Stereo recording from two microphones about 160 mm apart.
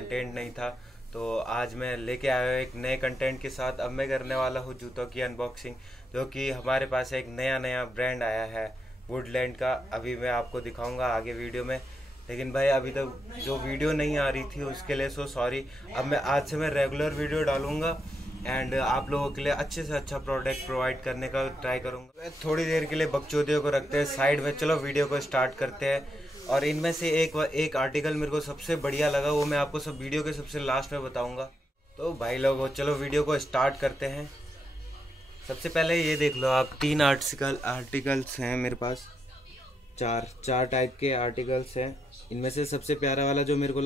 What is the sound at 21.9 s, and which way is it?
Speech, centre (ahead or behind).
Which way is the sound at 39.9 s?
45° left (ahead or behind).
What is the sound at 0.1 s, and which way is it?
Speech, 5° left (ahead or behind).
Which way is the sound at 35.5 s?
Centre (ahead or behind).